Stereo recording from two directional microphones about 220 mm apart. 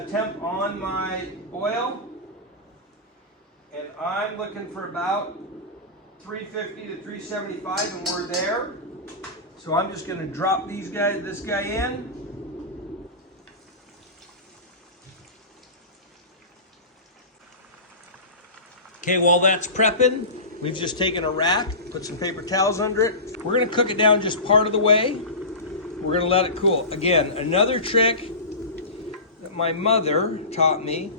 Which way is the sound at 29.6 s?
25° left (ahead or behind).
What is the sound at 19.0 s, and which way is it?
Speech, 35° left (ahead or behind).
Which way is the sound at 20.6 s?
20° left (ahead or behind).